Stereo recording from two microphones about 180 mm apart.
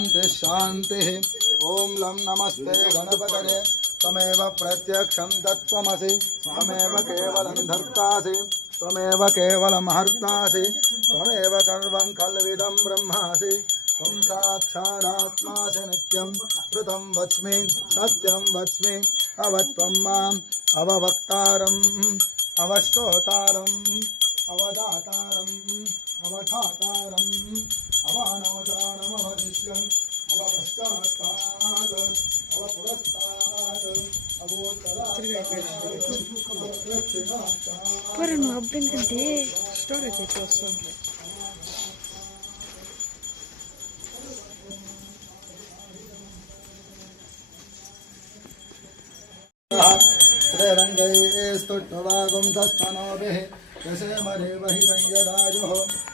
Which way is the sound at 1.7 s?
15° right (ahead or behind).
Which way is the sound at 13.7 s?
30° left (ahead or behind).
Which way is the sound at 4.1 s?
15° right (ahead or behind).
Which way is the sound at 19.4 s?
10° left (ahead or behind).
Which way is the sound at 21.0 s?
Centre (ahead or behind).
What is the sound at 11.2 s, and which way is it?
Music, 5° right (ahead or behind).